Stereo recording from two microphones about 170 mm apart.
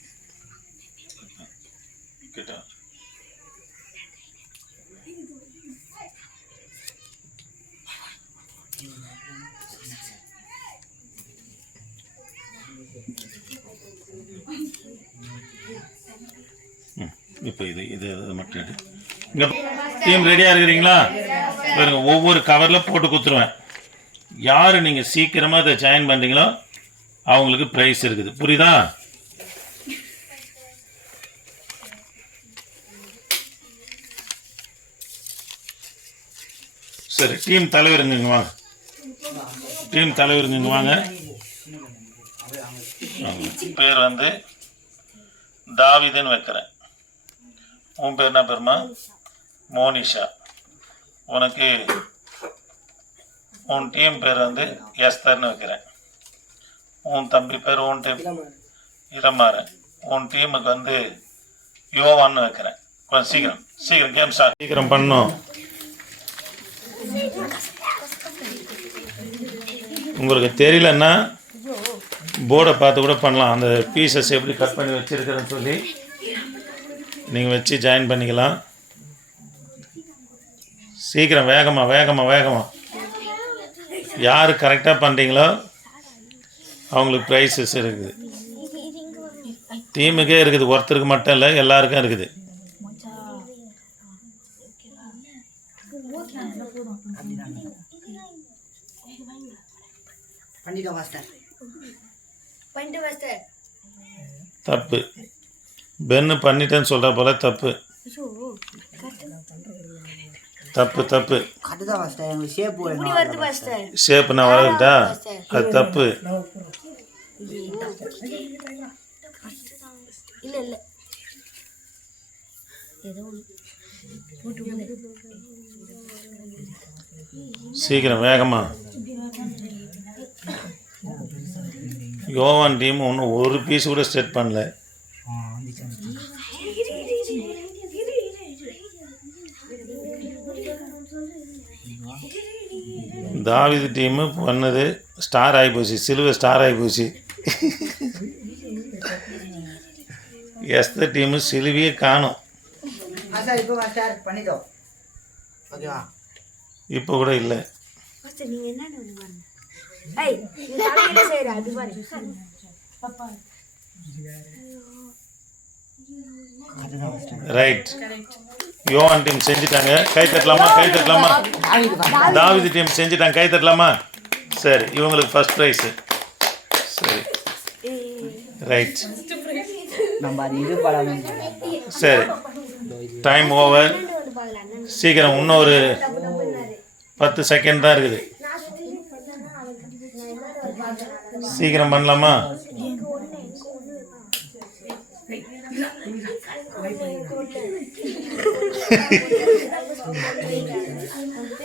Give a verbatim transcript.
কেটা இப்போ இது இது மட்டும் இங்கே டீம் ரெடியாக இருக்கிறீங்களா? பாருங்க, ஒவ்வொரு கவரில் போட்டு கொடுத்துருவேன். யார் நீங்கள் சீக்கிரமாக இதை ஜாயின் பண்ணுறீங்களோ அவங்களுக்கு ப்ரைஸ் இருக்குது. புரியுதா? சரி, டீம் தலைவருங்க இங்கே வாங்க. டீம் தலைவருங்க இங்கே வாங்க. பேர் வந்து தாவிதுன்னு வைக்கிறேன். உன் பேர் என்ன பேருமா? மோனிஷா. உனக்கு உன் டீம் பேர் வந்து எஸ்தர்னு வைக்கிறேன். உன் தம்பி பேர் உன் டீம் இளமாறன். உன் டீமுக்கு வந்து யோவான்னு வைக்கிறேன். கொஞ்சம் சீக்கிரம் சீக்கிரம் கேம் ஸ்டார்ட் சீக்கிரம் பண்ணும். உங்களுக்கு தெரியலன்னா போர்டை பார்த்து கூட பண்ணலாம். அந்த பீசஸ் எப்படி கட் பண்ணி வச்சுருக்கிறேன்னு சொல்லி நீங்கள் வச்சு ஜாயின் பண்ணிக்கலாம். சீக்கிரம் வேகமாக வேகமாக வேகமாக யார் கரெக்டாக பண்ணுறீங்களோ அவங்களுக்கு ப்ரைஸஸ் இருக்குது. டீமுக்கே இருக்குது, ஒருத்தருக்கு மட்டும் இல்லை, எல்லாருக்கும் இருக்குது. தப்பு. பென்னு பண்ணிட்டேன்னு சொல்கிற போல தப்பு தப்பு தப்பு ஷேப்பு நான் வளர்க்கிட்டா அது தப்பு. சீக்கிரம் வேகமா. யோவான் டீம் ஒன்றும் ஒரு பீஸ் கூட ஸ்டெட் பண்ணல. தாவிது டீமு பண்ணது ஸ்டார் ஆகி போச்சு, சிலுவை ஸ்டார் ஆகி போச்சு. எஸ்த டீமு சிலுவையே காணும். இப்போ கூட இல்லை. ரைட், யோவான் டீம் செஞ்சுட்டாங்க. கை தட்டலாமா? கை தட்டலாமா? தாவிது டீம் செஞ்சுட்டாங்க, கை தட்டலாமா? சரி, இவங்களுக்கு ஃபர்ஸ்ட் ப்ரைஸு. சரி ரைட், சரி டைம் ஓவர். சீக்கிரம், இன்னும் ஒரு பத்து செகண்ட் தான் இருக்குது. சீக்கிரம் பண்ணலாமா?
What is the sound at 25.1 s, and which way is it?
Speech, 40° left (ahead or behind).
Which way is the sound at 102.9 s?
55° left (ahead or behind).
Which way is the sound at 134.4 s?
Centre (ahead or behind).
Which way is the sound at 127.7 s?
Centre (ahead or behind).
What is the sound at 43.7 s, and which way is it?
Speech, 35° left (ahead or behind).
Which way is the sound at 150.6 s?
Centre (ahead or behind).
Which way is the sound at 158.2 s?
15° left (ahead or behind).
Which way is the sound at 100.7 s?
50° left (ahead or behind).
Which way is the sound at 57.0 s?
35° left (ahead or behind).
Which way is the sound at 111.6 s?
25° right (ahead or behind).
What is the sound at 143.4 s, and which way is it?
Speech, centre (ahead or behind).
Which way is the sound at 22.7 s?
70° left (ahead or behind).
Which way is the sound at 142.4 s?
90° left.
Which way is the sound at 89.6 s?
Centre (ahead or behind).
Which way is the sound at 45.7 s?
40° left (ahead or behind).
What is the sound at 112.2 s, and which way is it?
Speech, 15° right (ahead or behind).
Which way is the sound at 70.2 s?
Centre (ahead or behind).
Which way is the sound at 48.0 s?
40° left (ahead or behind).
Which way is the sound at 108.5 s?
Centre (ahead or behind).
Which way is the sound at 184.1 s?
35° right (ahead or behind).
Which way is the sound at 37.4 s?
65° left (ahead or behind).